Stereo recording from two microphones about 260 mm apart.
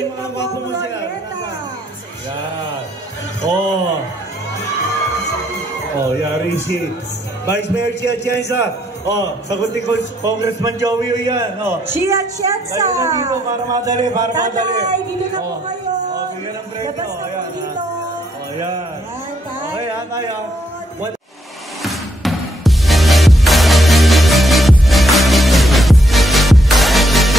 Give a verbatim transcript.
Mga gwapo mo siya. Yan. Oh. Oh, yari si Vice Mayor Chia Atienza. Oh, sagutin ko Congressman Joey yan. Oh. Chia Atienza. Dali na dito para madali, para madali. Tatay, dito na po kayo. Oh, bigyan ng break. Labas na po dito. Oh, yan. Okay, ha, tayo.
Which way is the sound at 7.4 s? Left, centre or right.
Left.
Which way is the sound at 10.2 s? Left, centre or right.
Centre.